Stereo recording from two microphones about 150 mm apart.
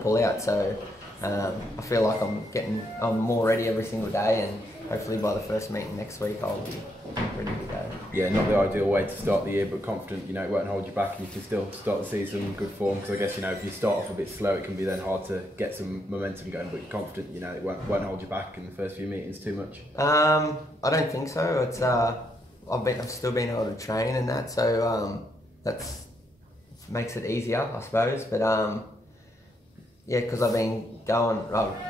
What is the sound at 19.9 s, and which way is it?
Speech, 20° left (ahead or behind).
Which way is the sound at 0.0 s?
20° left (ahead or behind).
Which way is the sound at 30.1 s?
20° left (ahead or behind).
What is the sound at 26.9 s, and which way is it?
Speech, 20° left (ahead or behind).